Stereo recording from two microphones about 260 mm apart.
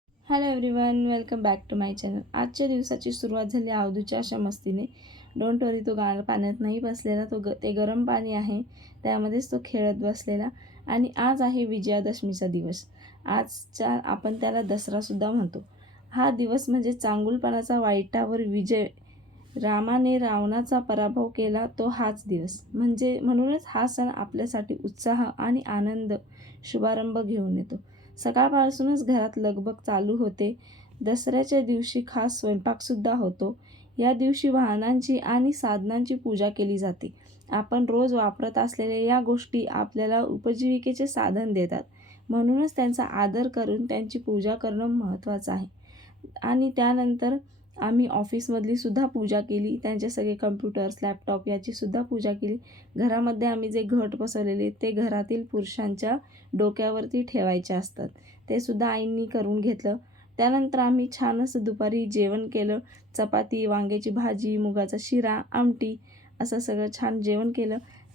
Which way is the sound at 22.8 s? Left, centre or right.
Centre.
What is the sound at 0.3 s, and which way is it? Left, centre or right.
A woman's voice, centre.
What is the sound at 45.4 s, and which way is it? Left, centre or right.
A woman's voice, centre.